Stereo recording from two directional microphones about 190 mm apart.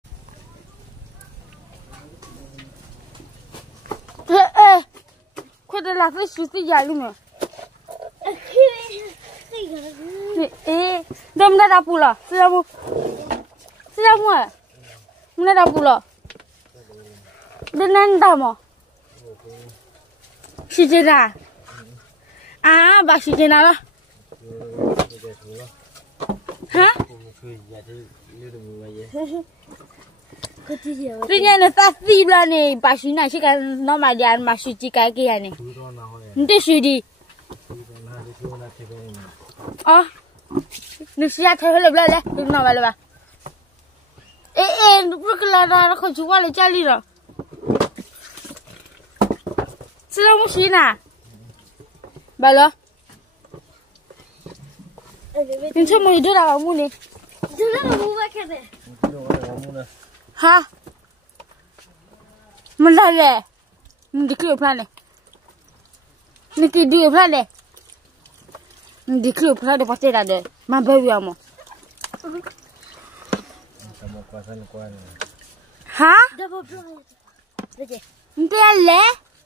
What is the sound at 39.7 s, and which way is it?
Speech, 30° left (ahead or behind).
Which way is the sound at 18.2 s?
20° left (ahead or behind).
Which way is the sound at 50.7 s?
10° left (ahead or behind).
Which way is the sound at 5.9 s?
20° left (ahead or behind).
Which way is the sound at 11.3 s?
Centre (ahead or behind).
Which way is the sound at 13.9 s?
10° left (ahead or behind).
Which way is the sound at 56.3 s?
20° left (ahead or behind).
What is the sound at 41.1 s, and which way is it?
Speech, 10° left (ahead or behind).